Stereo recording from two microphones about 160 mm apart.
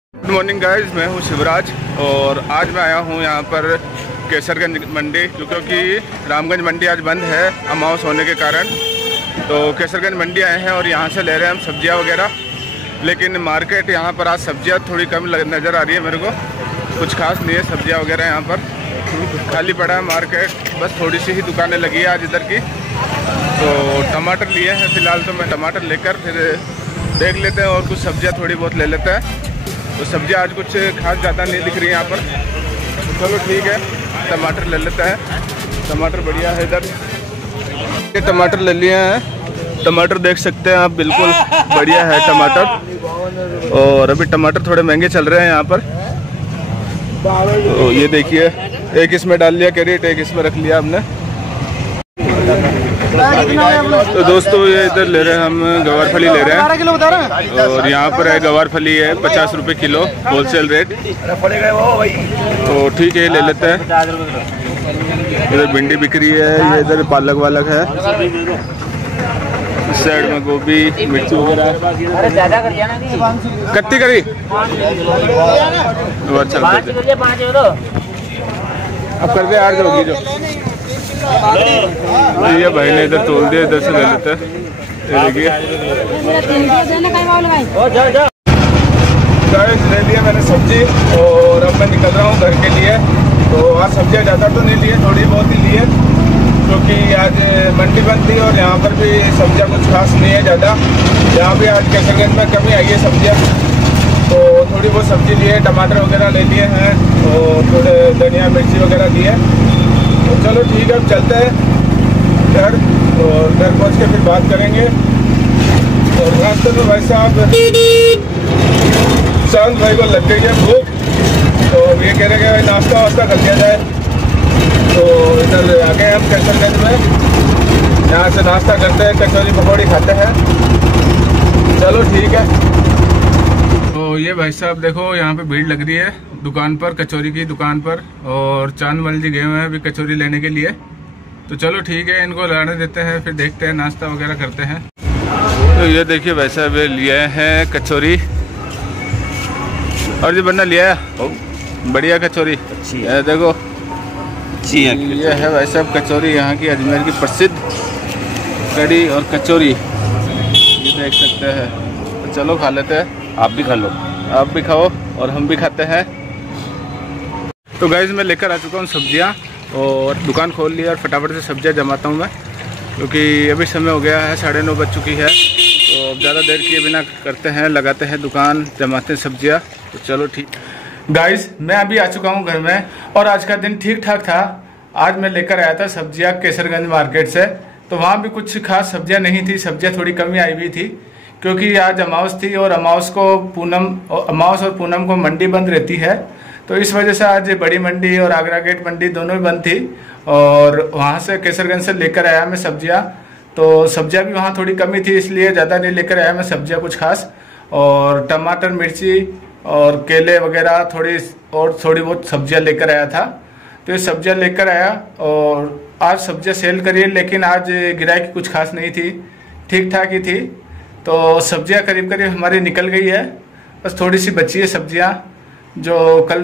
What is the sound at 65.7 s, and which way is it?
A man's voice, 25° right (ahead or behind).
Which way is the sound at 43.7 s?
5° right (ahead or behind).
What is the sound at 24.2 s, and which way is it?
Speech, centre (ahead or behind).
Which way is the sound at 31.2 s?
Centre (ahead or behind).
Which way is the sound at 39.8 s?
10° right (ahead or behind).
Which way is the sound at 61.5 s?
10° right (ahead or behind).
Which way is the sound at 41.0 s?
55° right (ahead or behind).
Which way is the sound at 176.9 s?
5° right (ahead or behind).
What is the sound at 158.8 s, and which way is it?
Speech, centre (ahead or behind).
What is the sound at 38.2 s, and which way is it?
Speech, centre (ahead or behind).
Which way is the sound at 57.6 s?
Centre (ahead or behind).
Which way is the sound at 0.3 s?
5° right (ahead or behind).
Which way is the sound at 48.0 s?
5° right (ahead or behind).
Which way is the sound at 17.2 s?
5° right (ahead or behind).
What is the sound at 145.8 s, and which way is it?
Speech, centre (ahead or behind).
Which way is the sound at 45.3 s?
Centre (ahead or behind).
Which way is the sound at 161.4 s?
Centre (ahead or behind).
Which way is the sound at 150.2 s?
Centre (ahead or behind).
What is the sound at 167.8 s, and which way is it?
Speech, 5° right (ahead or behind).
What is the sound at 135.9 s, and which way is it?
Speech, 10° right (ahead or behind).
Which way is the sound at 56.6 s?
15° right (ahead or behind).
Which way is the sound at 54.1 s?
Centre (ahead or behind).